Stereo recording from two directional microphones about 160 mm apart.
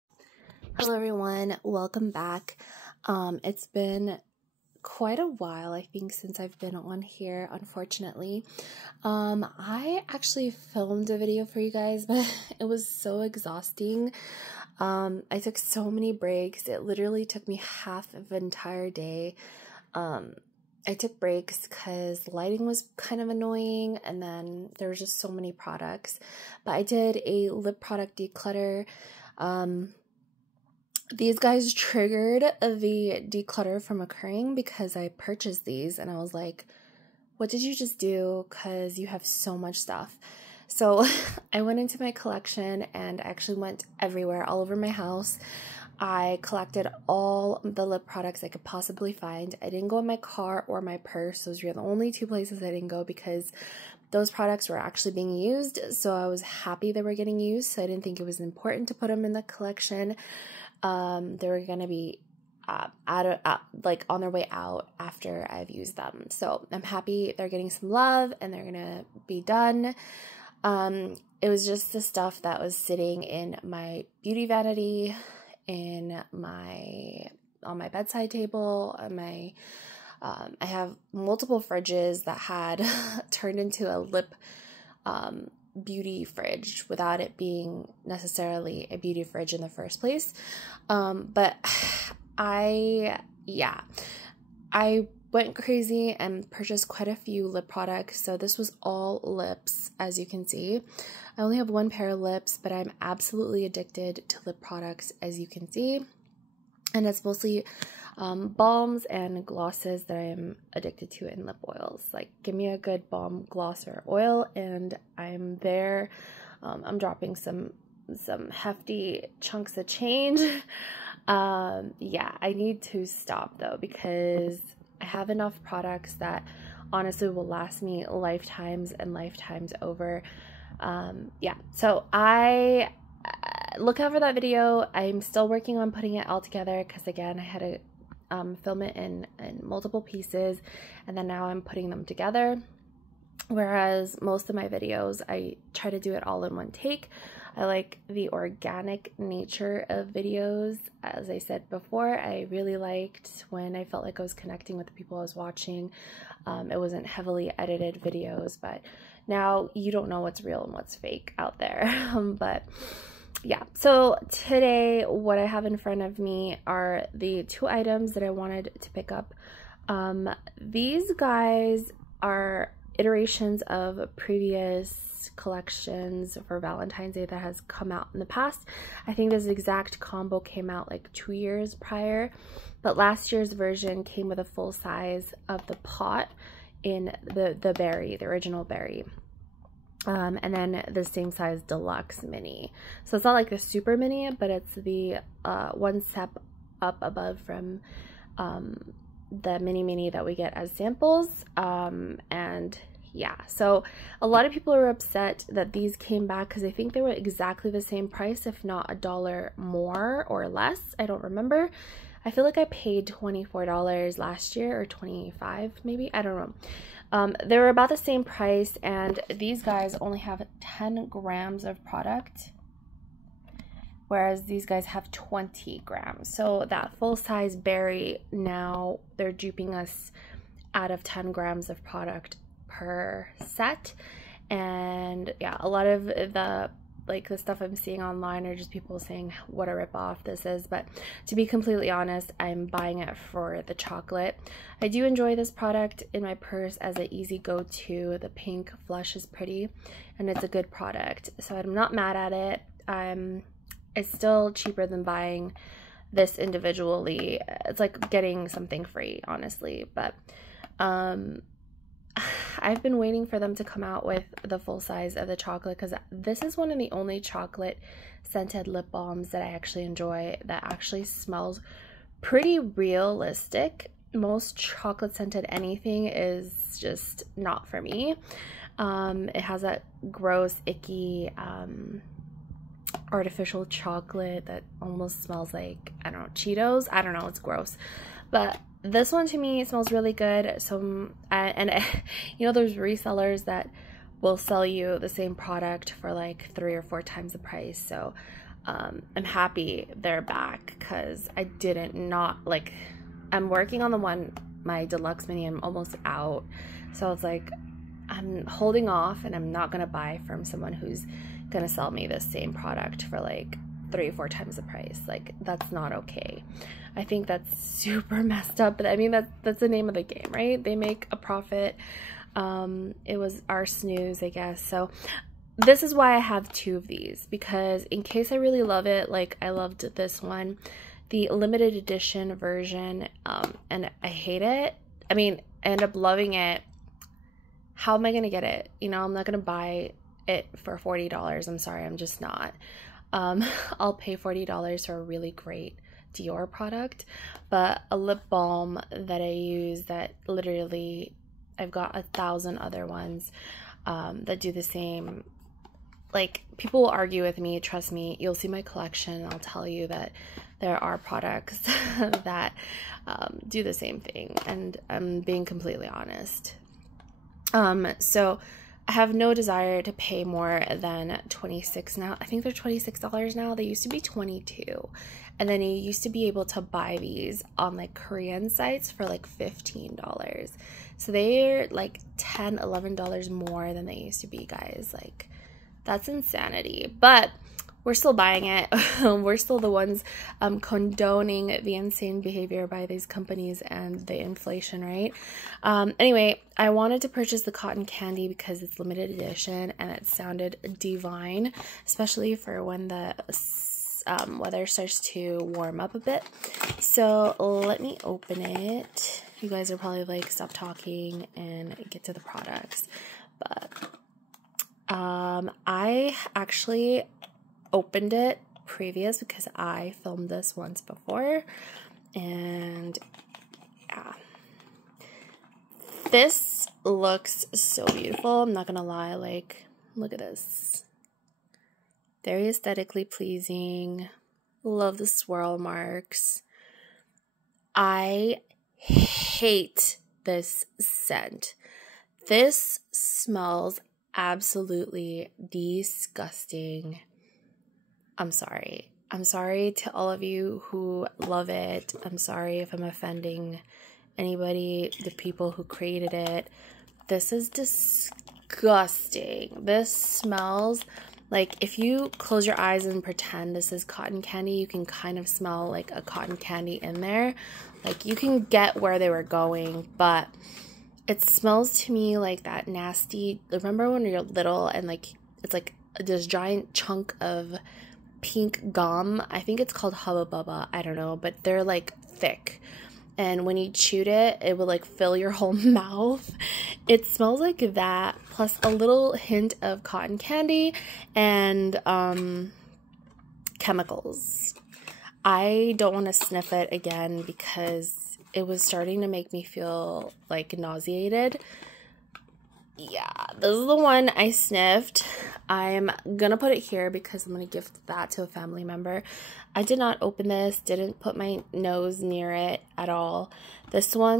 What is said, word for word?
Hello everyone, welcome back. Um, it's been quite a while, I think, since I've been on here, unfortunately. Um, I actually filmed a video for you guys, but it was so exhausting. Um, I took so many breaks. It literally took me half of an entire day. Um, I took breaks because lighting was kind of annoying, and then there were just so many products. But I did a lip product declutter. Um, these guys triggered the declutter from occurring because I purchased these, and I was like, what did you just do? Because you have so much stuff. So I went into my collection and I actually went everywhere, all over my house. I collected all the lip products I could possibly find. I didn't go in my car or my purse. Those were the only two places I didn't go because those products were actually being used. So I was happy they were getting used. So I didn't think it was important to put them in the collection. Um, they were going to be uh, out of, uh, like on their way out after I've used them. So I'm happy they're getting some love and they're going to be done. Um, it was just the stuff that was sitting in my beauty vanity, in my, on my bedside table, on my, um, I have multiple fridges that had turned into a lip, um, beauty fridge without it being necessarily a beauty fridge in the first place. Um, but I, yeah, I went crazy and purchased quite a few lip products. So this was all lips, as you can see. I only have one pair of lips, but I'm absolutely addicted to lip products, as you can see. And it's mostly um, balms and glosses that I'm addicted to in lip oils. Like, give me a good balm, gloss, or oil, and I'm there. Um, I'm dropping some some hefty chunks of change. um, yeah, I need to stop though, because I have enough products that honestly will last me lifetimes and lifetimes over. Um, yeah, so I uh, look out for that video. I'm still working on putting it all together because, again, I had to um, film it in, in multiple pieces, and then now I'm putting them together. Whereas most of my videos, I try to do it all in one take. I like the organic nature of videos. As I said before, I really liked when I felt like I was connecting with the people I was watching. Um, it wasn't heavily edited videos, but now you don't know what's real and what's fake out there. Um, but yeah, so today what I have in front of me are the two items that I wanted to pick up. Um, these guys are iterations of previous collections for Valentine's Day that has come out in the past. I think this exact combo came out like two years prior, but last year's version came with a full size of the pot in the the berry, the original berry, um, and then the same size deluxe mini. So it's not like the super mini, but it's the uh, one step up above from um, the mini mini that we get as samples. Um, and yeah, so a lot of people are upset that these came back because I think they were exactly the same price, if not a dollar more or less. I don't remember. I feel like I paid twenty-four dollars last year, or twenty-five dollars maybe, I don't know. Um, they were about the same price, and these guys only have ten grams of product, whereas these guys have twenty grams. So that full-size berry, now they're duping us out of ten grams of product per set. And yeah, a lot of the like the stuff I'm seeing online are just people saying what a ripoff this is, but to be completely honest, I'm buying it for the chocolate. I do enjoy this product in my purse as an easy go-to. The pink flush is pretty and it's a good product, so I'm not mad at it. Um, it's still cheaper than buying this individually. It's like getting something free, honestly. But um I've been waiting for them to come out with the full size of the chocolate, because this is one of the only chocolate scented lip balms that I actually enjoy that actually smells pretty realistic. Most chocolate scented anything is just not for me. Um, it has that gross, icky, um, artificial chocolate that almost smells like, I don't know, Cheetos. I don't know, it's gross. But this one to me smells really good. So, and you know, there's resellers that will sell you the same product for like three or four times the price. So um, I'm happy they're back, because I didn't not like, I'm working on the one, my deluxe mini, I'm almost out. So it's like, I'm holding off, and I'm not going to buy from someone who's going to sell me the same product for like three or four times the price. Like, that's not okay. I think that's super messed up, but I mean, that, that's the name of the game, right? They make a profit. Um, it was our snooze, I guess. So this is why I have two of these, because in case I really love it, like I loved this one, the limited edition version, um, and I hate it. I mean, I end up loving it. How am I going to get it? You know, I'm not going to buy it for forty dollars. I'm sorry, I'm just not. Um, I'll pay forty dollars for a really great Dior product, but a lip balm that I use that literally, I've got a thousand other ones um, that do the same. Like, people will argue with me, trust me, you'll see my collection, I'll tell you that there are products that um, do the same thing, and I'm being completely honest. Um, so I have no desire to pay more than twenty-six now. I think they're twenty-six dollars now. They used to be twenty-two. And then you used to be able to buy these on like Korean sites for like fifteen dollars. So they're like ten, eleven dollars more than they used to be, guys. Like, that's insanity. But we're still buying it. We're still the ones um, condoning the insane behavior by these companies and the inflation, right? Um, anyway, I wanted to purchase the cotton candy because it's limited edition and it sounded divine, especially for when the um, weather starts to warm up a bit. So let me open it. You guys are probably like, stop talking and get to the products. But um, I actually opened it previous because I filmed this once before, and yeah, this looks so beautiful. I'm not gonna lie, like, look at this, very aesthetically pleasing. Love the swirl marks. I hate this scent. This smells absolutely disgusting. I'm sorry. I'm sorry to all of you who love it. I'm sorry if I'm offending anybody, the people who created it. This is disgusting. This smells like, if you close your eyes and pretend this is cotton candy, you can kind of smell like a cotton candy in there. Like, you can get where they were going, but it smells to me like that nasty, remember when you're little and like, it's like this giant chunk of pink gum. I think it's called Hubba Bubba. I don't know, but they're like thick, and when you chewed it, it would like fill your whole mouth. It smells like that, plus a little hint of cotton candy and um, chemicals. I don't want to sniff it again because it was starting to make me feel like nauseated. Yeah, this is the one I sniffed. I'm gonna put it here because I'm gonna gift that to a family member. I did not open this, didn't put my nose near it at all. This one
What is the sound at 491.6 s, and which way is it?
A woman's voice, 10° right (ahead or behind).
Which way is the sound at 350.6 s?
10° right (ahead or behind).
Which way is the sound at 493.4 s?
10° right (ahead or behind).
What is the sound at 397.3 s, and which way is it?
Speech, 10° right (ahead or behind).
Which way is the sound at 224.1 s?
10° right (ahead or behind).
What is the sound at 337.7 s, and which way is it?
Speech, 10° right (ahead or behind).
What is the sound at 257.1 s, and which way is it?
Speech, 10° right (ahead or behind).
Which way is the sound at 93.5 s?
15° right (ahead or behind).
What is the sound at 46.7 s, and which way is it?
A woman's voice, 10° right (ahead or behind).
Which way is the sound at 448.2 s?
10° right (ahead or behind).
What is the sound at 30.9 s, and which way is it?
Speech, 20° right (ahead or behind).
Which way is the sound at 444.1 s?
Centre (ahead or behind).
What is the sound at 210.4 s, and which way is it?
A woman's voice, 10° right (ahead or behind).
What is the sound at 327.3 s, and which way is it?
Speech, 10° right (ahead or behind).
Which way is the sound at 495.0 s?
15° right (ahead or behind).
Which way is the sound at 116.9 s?
15° right (ahead or behind).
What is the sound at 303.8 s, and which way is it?
A woman's voice, 15° right (ahead or behind).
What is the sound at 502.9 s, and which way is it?
A woman's voice, 10° right (ahead or behind).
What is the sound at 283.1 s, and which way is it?
Speech, 10° right (ahead or behind).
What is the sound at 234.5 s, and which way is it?
Speech, 10° right (ahead or behind).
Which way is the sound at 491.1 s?
15° right (ahead or behind).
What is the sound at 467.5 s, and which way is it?
Speech, 5° right (ahead or behind).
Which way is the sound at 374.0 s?
15° right (ahead or behind).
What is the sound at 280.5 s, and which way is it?
Speech, 10° right (ahead or behind).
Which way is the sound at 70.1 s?
15° right (ahead or behind).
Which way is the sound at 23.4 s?
15° right (ahead or behind).